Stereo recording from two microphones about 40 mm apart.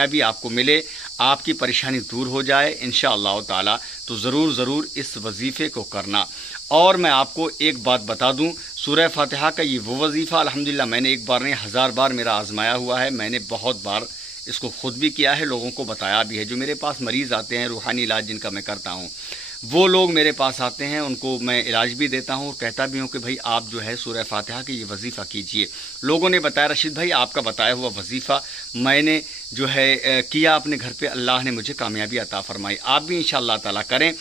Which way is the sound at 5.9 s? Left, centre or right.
Centre.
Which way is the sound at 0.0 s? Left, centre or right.
Centre.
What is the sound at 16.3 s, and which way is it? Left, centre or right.
Speech, left.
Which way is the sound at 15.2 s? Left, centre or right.
Centre.